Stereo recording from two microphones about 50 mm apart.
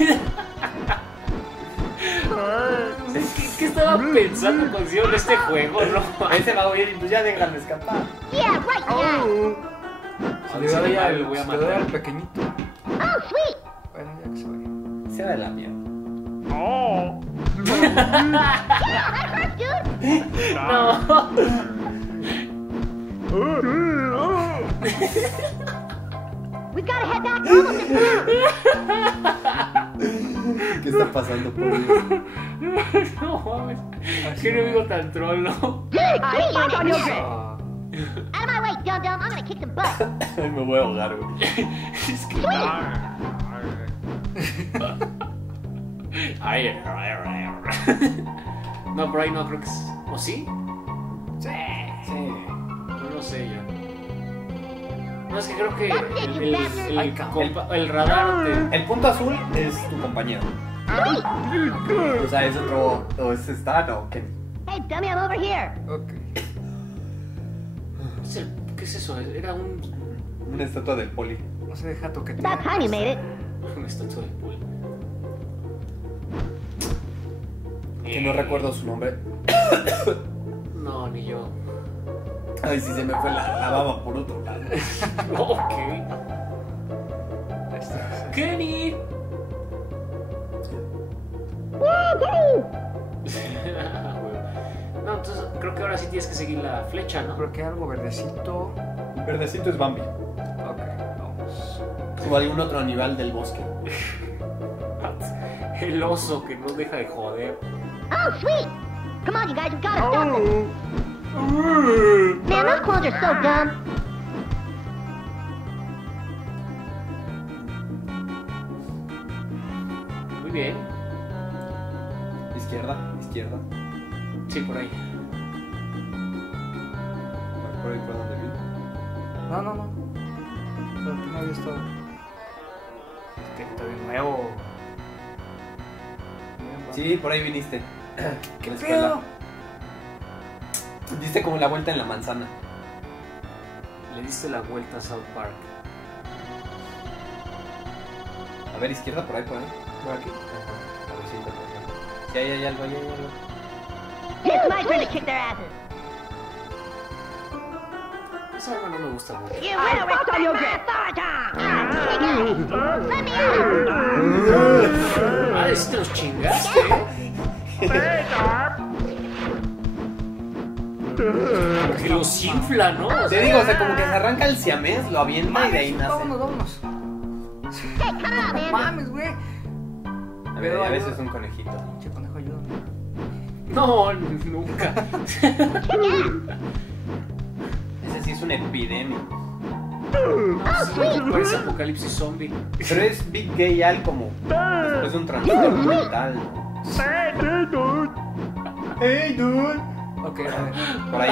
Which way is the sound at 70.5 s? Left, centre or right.
Left.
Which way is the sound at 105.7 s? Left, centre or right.
Right.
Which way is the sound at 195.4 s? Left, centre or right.
Centre.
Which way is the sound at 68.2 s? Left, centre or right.
Right.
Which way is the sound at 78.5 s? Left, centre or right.
Left.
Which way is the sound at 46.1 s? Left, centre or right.
Right.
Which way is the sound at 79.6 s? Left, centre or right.
Left.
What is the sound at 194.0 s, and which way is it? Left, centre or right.
Speech, centre.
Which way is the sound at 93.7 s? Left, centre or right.
Right.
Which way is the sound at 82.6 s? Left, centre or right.
Left.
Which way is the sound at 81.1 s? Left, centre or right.
Right.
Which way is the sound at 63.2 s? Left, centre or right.
Left.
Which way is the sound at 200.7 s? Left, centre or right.
Right.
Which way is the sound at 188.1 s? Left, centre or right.
Left.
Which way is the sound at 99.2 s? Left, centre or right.
Left.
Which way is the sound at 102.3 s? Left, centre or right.
Left.